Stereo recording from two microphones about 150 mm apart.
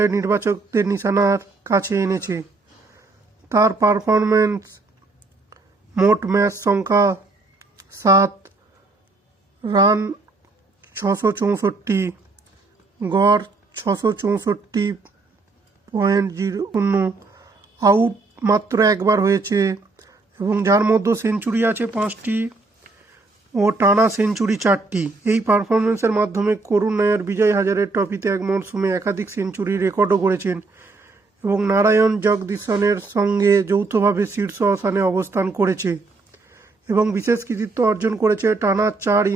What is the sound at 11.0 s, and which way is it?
Speech, 20° right (ahead or behind).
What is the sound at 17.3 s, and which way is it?
Speech, 25° right (ahead or behind).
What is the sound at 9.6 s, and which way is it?
A woman's voice, 30° right (ahead or behind).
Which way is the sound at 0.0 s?
20° right (ahead or behind).